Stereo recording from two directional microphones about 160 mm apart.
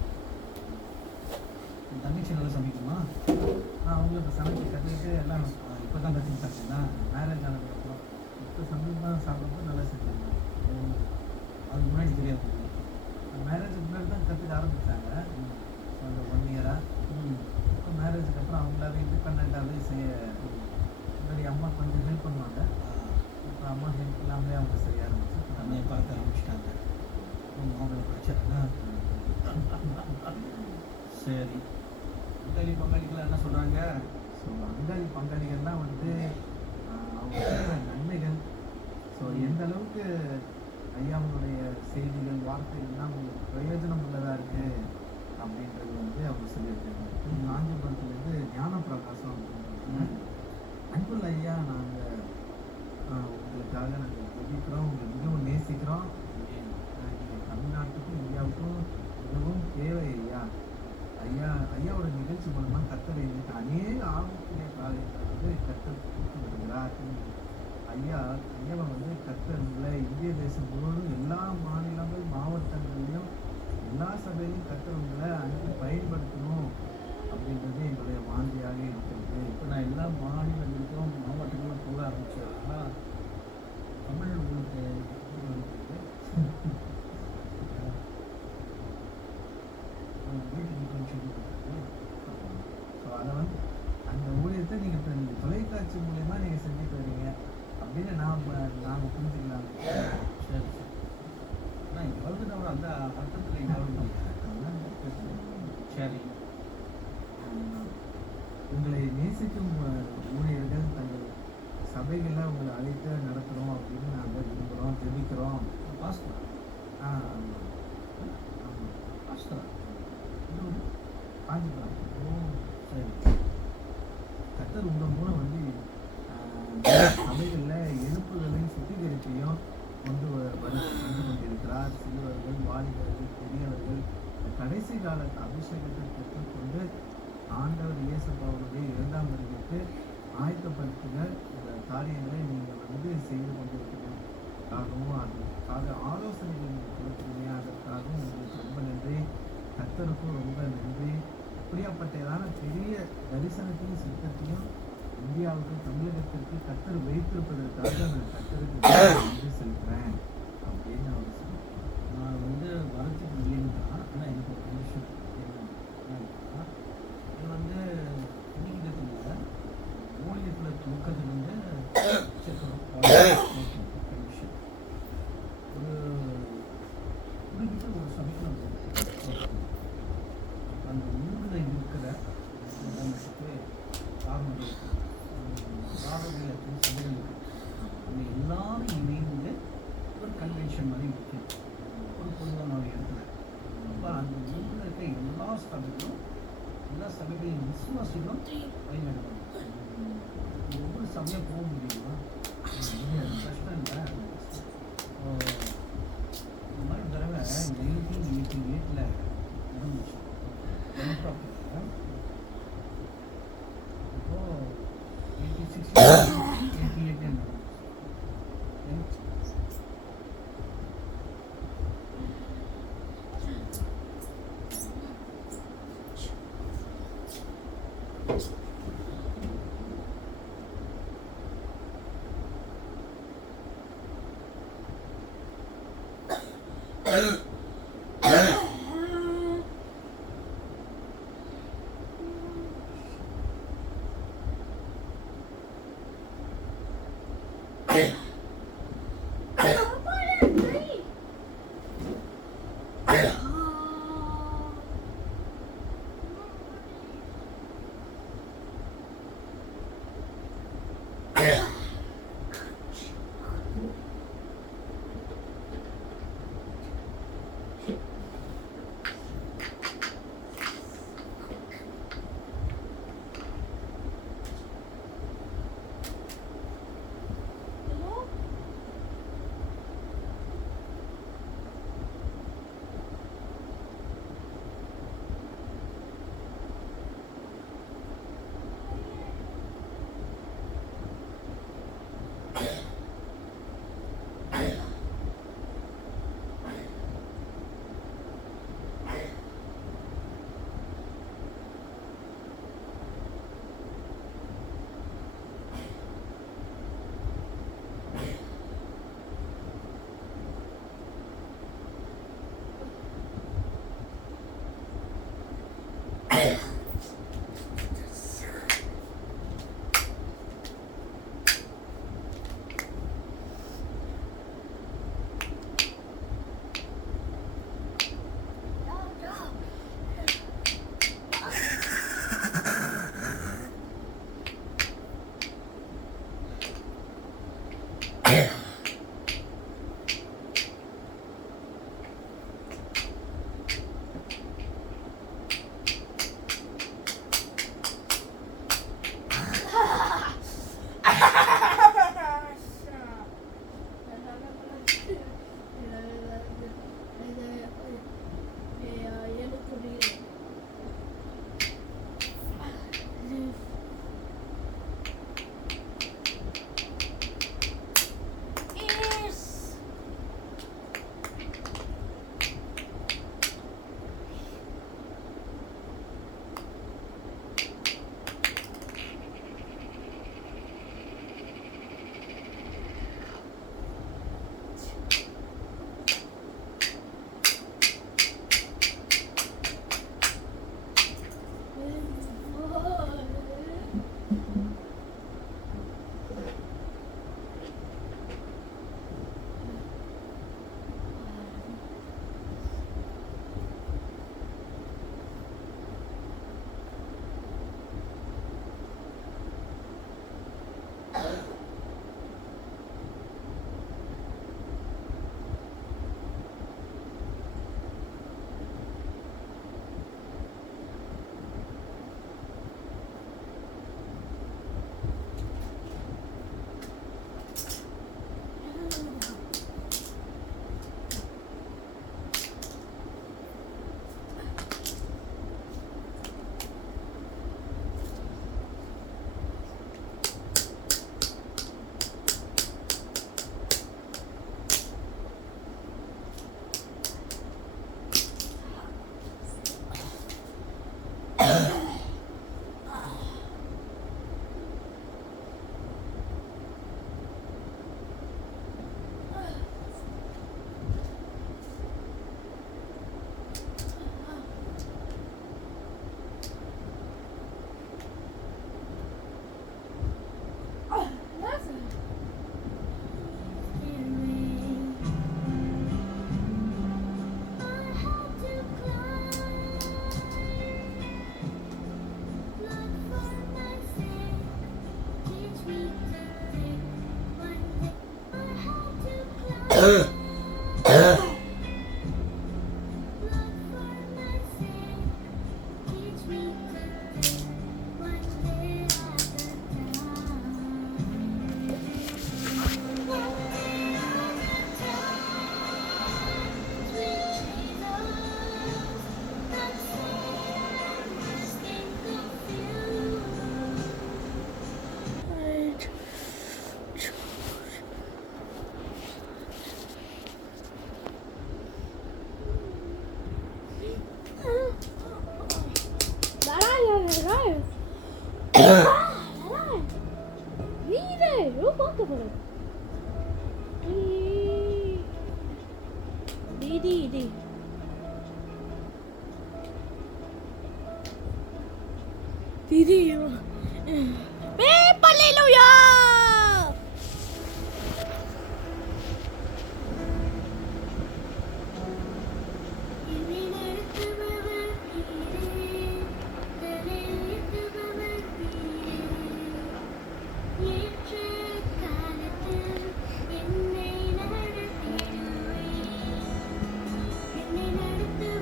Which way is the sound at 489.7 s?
25° right (ahead or behind).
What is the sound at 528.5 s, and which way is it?
Cough, 45° right (ahead or behind).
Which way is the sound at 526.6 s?
35° right (ahead or behind).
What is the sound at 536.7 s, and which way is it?
Music, 40° right (ahead or behind).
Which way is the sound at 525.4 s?
Centre (ahead or behind).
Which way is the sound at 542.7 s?
70° right (ahead or behind).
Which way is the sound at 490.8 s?
25° right (ahead or behind).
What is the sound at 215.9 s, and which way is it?
Throat clearing, 25° right (ahead or behind).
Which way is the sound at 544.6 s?
90° right.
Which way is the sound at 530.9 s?
45° right (ahead or behind).